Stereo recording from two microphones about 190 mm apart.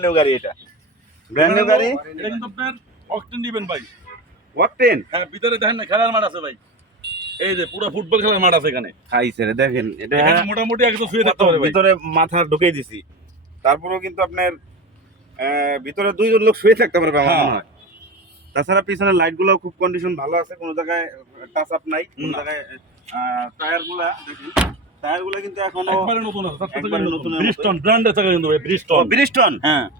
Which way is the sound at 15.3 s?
55° right (ahead or behind).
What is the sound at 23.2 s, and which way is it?
A man's voice, 50° right (ahead or behind).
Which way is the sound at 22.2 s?
60° right (ahead or behind).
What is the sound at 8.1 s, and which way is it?
Speech, 50° right (ahead or behind).